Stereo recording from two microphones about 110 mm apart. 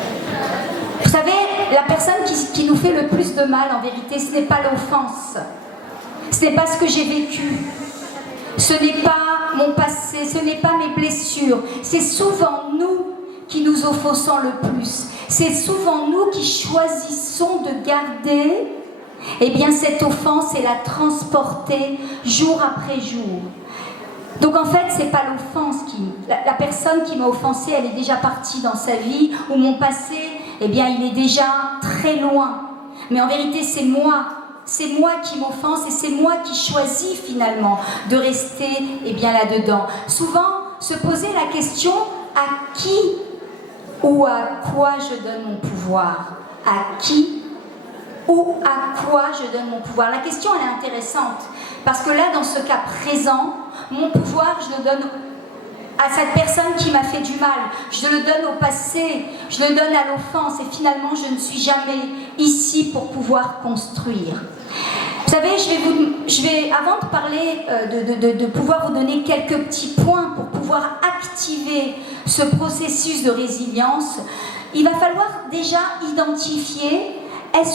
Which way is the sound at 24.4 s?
55° right (ahead or behind).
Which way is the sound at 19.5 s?
55° right (ahead or behind).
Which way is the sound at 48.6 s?
55° right (ahead or behind).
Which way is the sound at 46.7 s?
55° right (ahead or behind).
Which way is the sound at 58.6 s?
55° right (ahead or behind).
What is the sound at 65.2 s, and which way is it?
A woman's voice, 55° right (ahead or behind).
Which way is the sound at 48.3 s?
55° right (ahead or behind).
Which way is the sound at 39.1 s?
55° right (ahead or behind).